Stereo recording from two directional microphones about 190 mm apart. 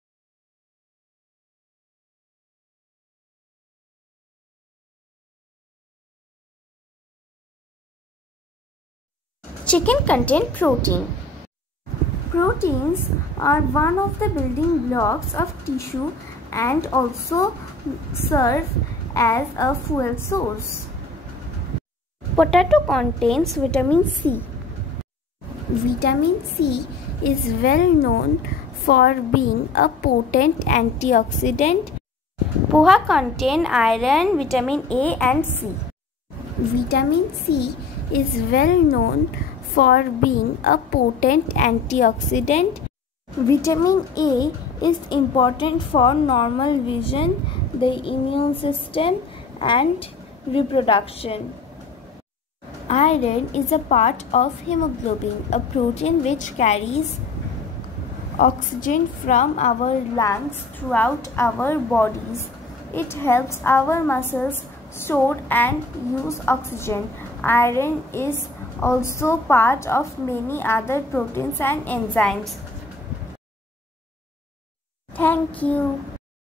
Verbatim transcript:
Chicken contain protein. Proteins are one of the building blocks of tissue and also serve as a fuel source. Potato contains vitamin C. Vitamin C is well known for being a potent antioxidant. Poha contains iron, vitamin A and C. Vitamin C is well known for being a potent antioxidant. Vitamin A is important for normal vision, the immune system and reproduction. Iron is a part of hemoglobin, a protein which carries oxygen from our lungs throughout our bodies. It helps our muscles store and use oxygen. Iron is also part of many other proteins and enzymes. Thank you.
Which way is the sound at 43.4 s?
20° left (ahead or behind).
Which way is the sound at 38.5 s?
55° left (ahead or behind).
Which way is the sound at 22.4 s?
Centre (ahead or behind).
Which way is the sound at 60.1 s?
15° left (ahead or behind).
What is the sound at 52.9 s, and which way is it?
A woman's voice, 35° left (ahead or behind).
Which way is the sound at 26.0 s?
60° left (ahead or behind).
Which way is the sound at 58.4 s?
45° left (ahead or behind).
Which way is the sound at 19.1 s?
15° left (ahead or behind).